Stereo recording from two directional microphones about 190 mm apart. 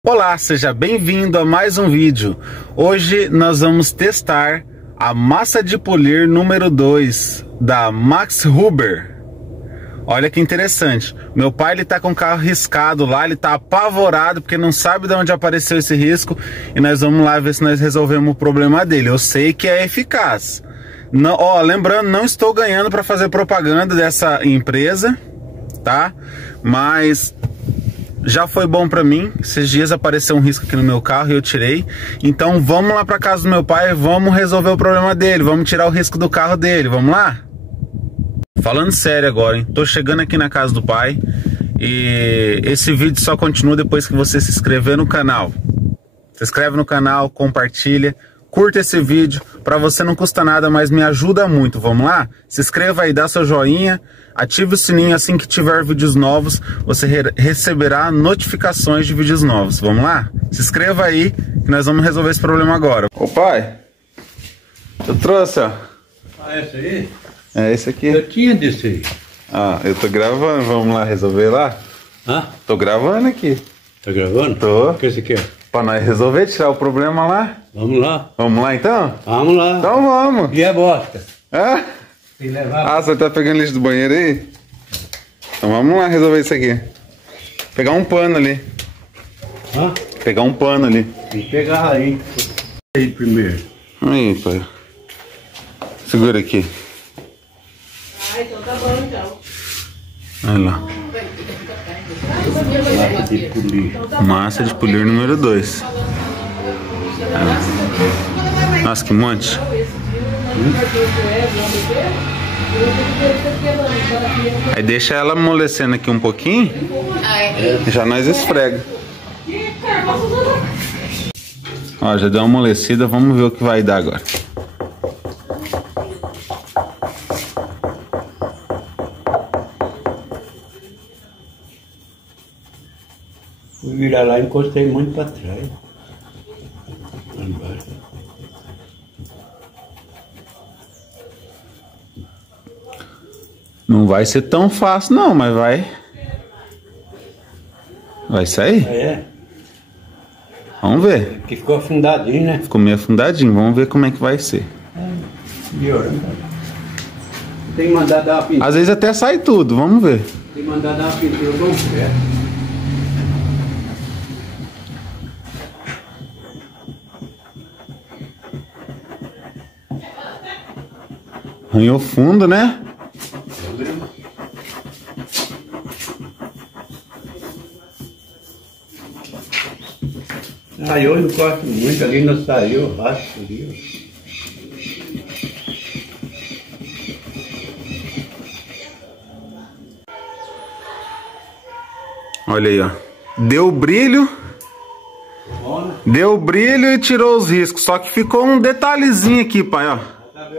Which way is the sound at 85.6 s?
Centre (ahead or behind).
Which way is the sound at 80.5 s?
10° right (ahead or behind).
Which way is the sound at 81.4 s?
5° left (ahead or behind).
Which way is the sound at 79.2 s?
35° left (ahead or behind).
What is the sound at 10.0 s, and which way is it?
Speech, 10° left (ahead or behind).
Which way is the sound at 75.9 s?
10° left (ahead or behind).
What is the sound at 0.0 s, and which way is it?
Speech, 10° left (ahead or behind).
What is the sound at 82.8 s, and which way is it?
Speech, 10° left (ahead or behind).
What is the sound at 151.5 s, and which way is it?
Speech, 35° right (ahead or behind).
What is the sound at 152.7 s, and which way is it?
Speech, centre (ahead or behind).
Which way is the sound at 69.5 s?
Centre (ahead or behind).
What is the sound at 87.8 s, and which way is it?
Speech, centre (ahead or behind).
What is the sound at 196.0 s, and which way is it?
A man's voice, 5° left (ahead or behind).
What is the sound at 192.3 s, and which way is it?
A man's voice, 10° left (ahead or behind).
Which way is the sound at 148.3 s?
Centre (ahead or behind).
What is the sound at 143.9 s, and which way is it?
Speech, centre (ahead or behind).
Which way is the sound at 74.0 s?
40° left (ahead or behind).